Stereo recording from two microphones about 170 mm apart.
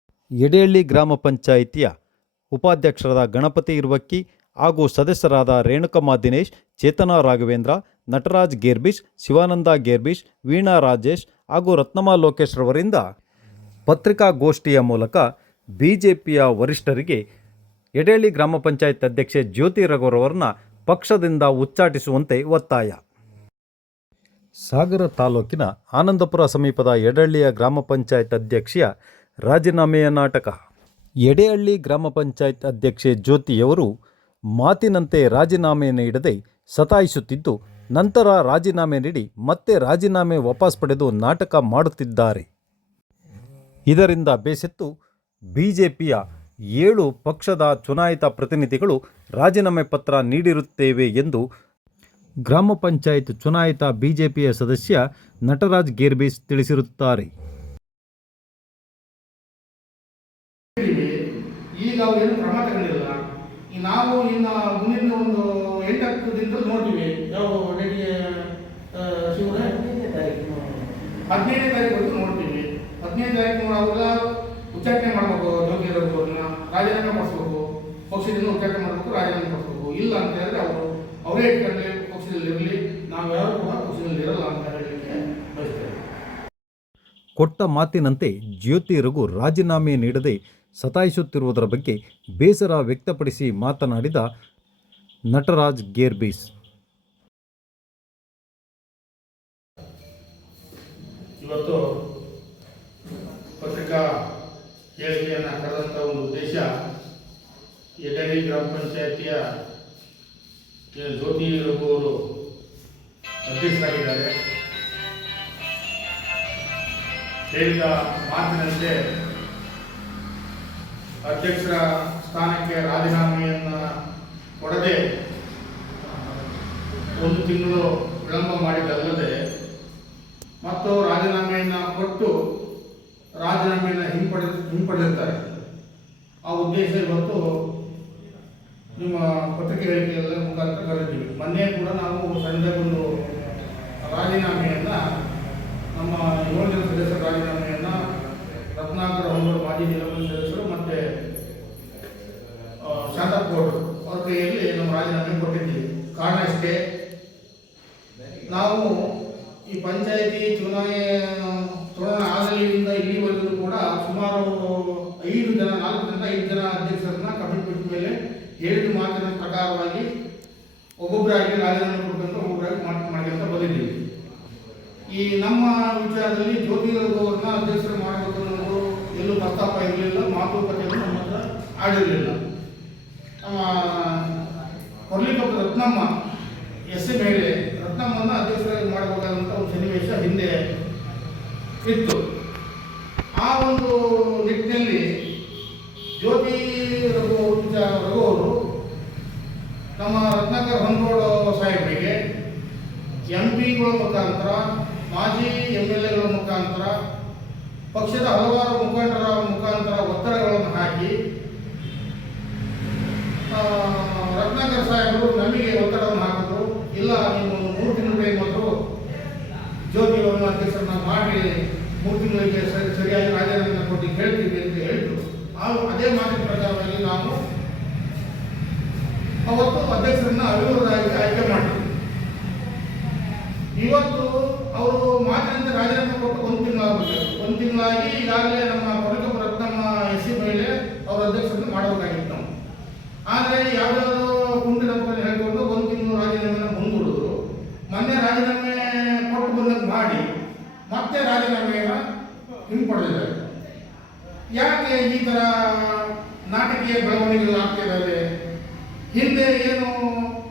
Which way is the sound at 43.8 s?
35° left (ahead or behind).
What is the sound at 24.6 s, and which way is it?
Speech, 15° left (ahead or behind).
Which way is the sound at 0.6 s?
45° left (ahead or behind).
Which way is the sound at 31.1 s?
35° left (ahead or behind).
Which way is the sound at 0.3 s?
25° left (ahead or behind).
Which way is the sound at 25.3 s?
25° left (ahead or behind).